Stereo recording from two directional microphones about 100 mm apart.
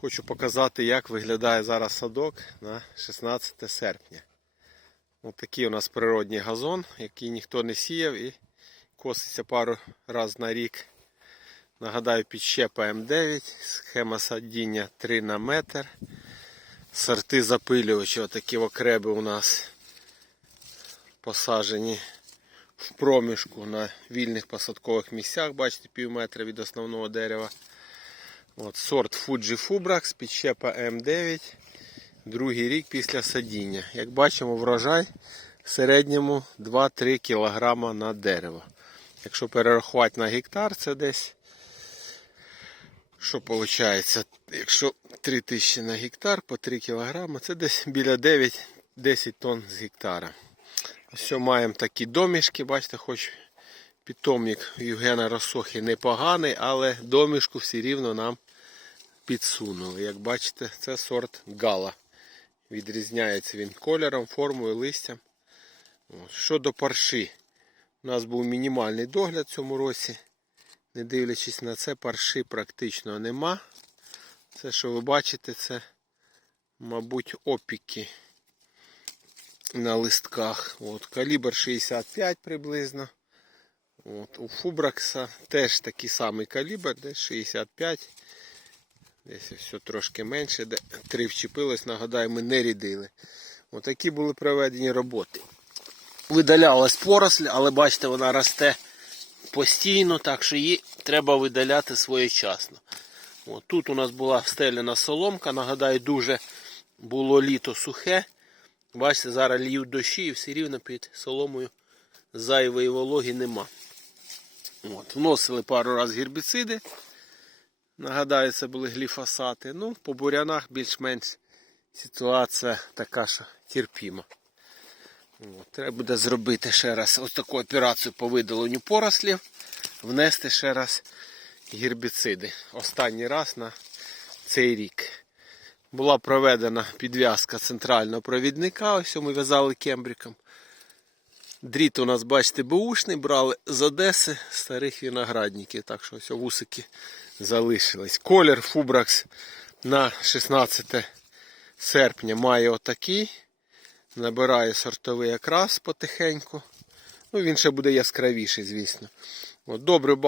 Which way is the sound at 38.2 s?
10° right (ahead or behind).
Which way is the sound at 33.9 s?
25° right (ahead or behind).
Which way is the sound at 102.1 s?
15° right (ahead or behind).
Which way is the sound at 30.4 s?
10° left (ahead or behind).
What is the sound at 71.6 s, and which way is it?
Speech, centre (ahead or behind).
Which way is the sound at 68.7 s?
10° right (ahead or behind).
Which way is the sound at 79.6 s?
15° right (ahead or behind).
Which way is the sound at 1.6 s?
25° left (ahead or behind).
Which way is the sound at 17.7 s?
5° right (ahead or behind).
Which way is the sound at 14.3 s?
10° right (ahead or behind).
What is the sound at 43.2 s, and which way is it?
Speech, 5° right (ahead or behind).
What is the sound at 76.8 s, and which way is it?
Speech, 15° right (ahead or behind).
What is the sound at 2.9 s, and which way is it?
Speech, 30° left (ahead or behind).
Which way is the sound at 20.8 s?
10° right (ahead or behind).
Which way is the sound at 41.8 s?
75° right (ahead or behind).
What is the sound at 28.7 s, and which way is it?
Speech, 5° right (ahead or behind).